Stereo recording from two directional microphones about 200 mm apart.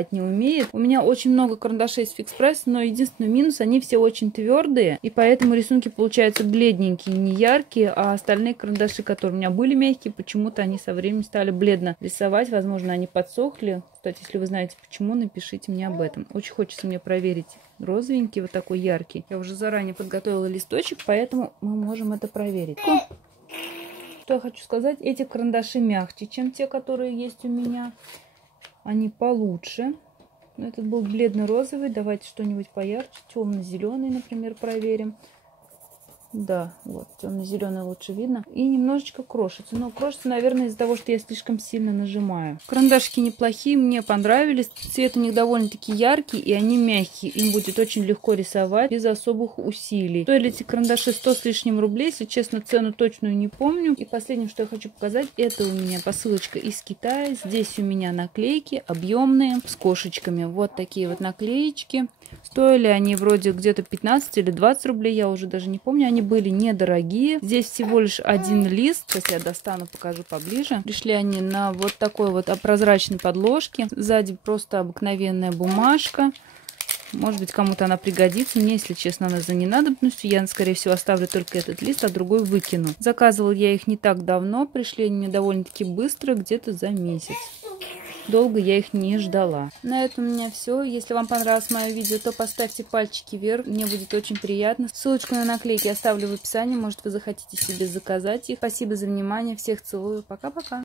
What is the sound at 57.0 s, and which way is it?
Speech, 40° right (ahead or behind).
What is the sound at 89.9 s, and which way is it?
Speech, 20° right (ahead or behind).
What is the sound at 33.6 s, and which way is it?
Speech, 35° right (ahead or behind).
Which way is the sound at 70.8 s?
25° right (ahead or behind).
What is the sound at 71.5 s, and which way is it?
Speech, 10° right (ahead or behind).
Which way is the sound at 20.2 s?
45° right (ahead or behind).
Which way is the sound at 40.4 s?
30° right (ahead or behind).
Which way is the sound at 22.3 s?
30° right (ahead or behind).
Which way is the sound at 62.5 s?
35° right (ahead or behind).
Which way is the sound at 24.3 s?
35° right (ahead or behind).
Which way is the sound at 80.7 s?
45° right (ahead or behind).